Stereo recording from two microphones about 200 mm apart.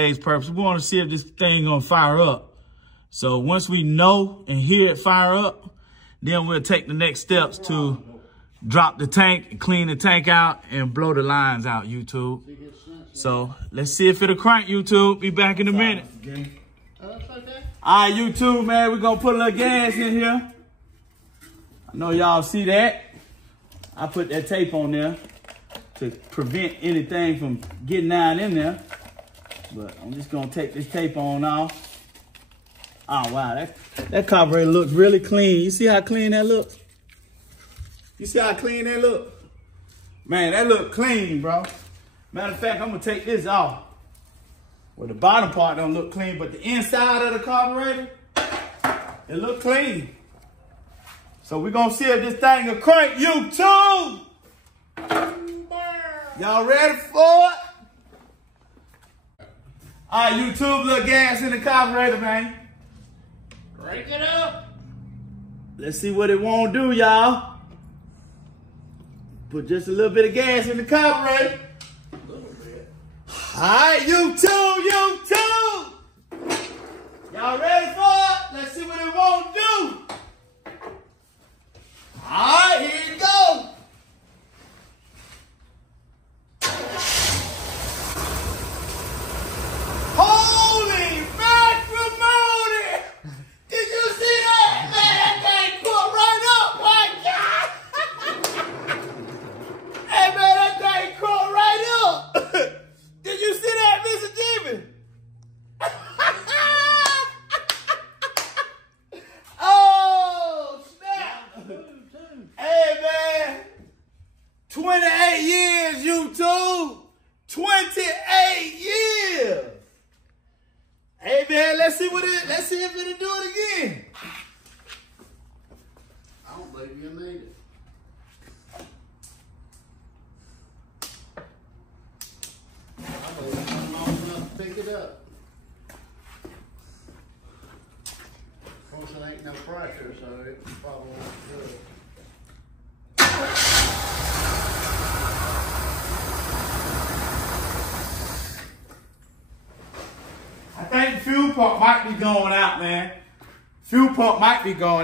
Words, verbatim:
purpose. We want to see if this thing gonna fire up. So once we know and hear it fire up, then we'll take the next steps to drop the tank and clean the tank out and blow the lines out, YouTube. So let's see if it'll crank, YouTube. Be back in a minute. All right, YouTube, man, we're gonna put a little gas in here. I know y'all see that. I put that tape on there to prevent anything from getting down in there. But I'm just gonna take this tape on off. Oh, wow, that, that carburetor looks really clean. You see how clean that looks? You see how clean that look? Man, that look clean, bro. Matter of fact, I'm gonna take this off. Well, the bottom part don't look clean, but the inside of the carburetor, it look clean. So we're gonna see if this thing will crank, YouTube. Y'all ready for it? All right, YouTube, little gas in the carburetor, man. Crank it up. Let's see what it won't do, y'all. Put just a little bit of gas in the carburetor. A little bit. All right, YouTube, YouTube. Y'all ready for it? Let's see what it won't do. All right, here you go. Holy matrimony! Did you see that? Man, that thing put right up. My God! Hey, man, that thing crawled right up. Did you see that, Mister Jimmy? Oh, snap. Hey, man. twenty-eight years, YouTube. twenty-eight years. Hey, man, let's see what it, let's see if it'll do it again. I don't believe you made it. I believe I'm long enough to pick it up. Of course, it ain't no pressure, so it probably won't do it. I think the fuel pump might be going out, man. Fuel pump might be going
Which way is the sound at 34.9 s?
55° right (ahead or behind).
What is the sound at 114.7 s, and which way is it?
Speech, 15° right (ahead or behind).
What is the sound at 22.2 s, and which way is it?
A man's voice, 10° right (ahead or behind).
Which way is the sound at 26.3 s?
Centre (ahead or behind).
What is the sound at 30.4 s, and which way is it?
A man's voice, centre (ahead or behind).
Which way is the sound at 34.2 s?
25° right (ahead or behind).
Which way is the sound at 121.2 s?
Centre (ahead or behind).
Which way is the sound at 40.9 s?
20° right (ahead or behind).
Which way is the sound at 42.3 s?
Centre (ahead or behind).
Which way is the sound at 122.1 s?
20° right (ahead or behind).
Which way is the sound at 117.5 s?
Centre (ahead or behind).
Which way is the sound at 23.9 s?
Centre (ahead or behind).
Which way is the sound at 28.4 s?
10° left (ahead or behind).